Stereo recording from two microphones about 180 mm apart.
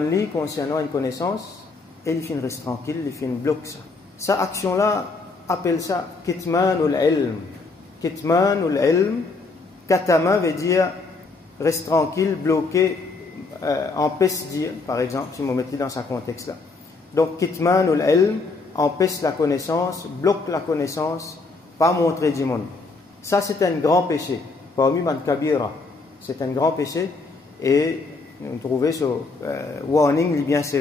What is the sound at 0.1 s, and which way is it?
A man's voice, 20° left (ahead or behind).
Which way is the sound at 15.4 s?
20° left (ahead or behind).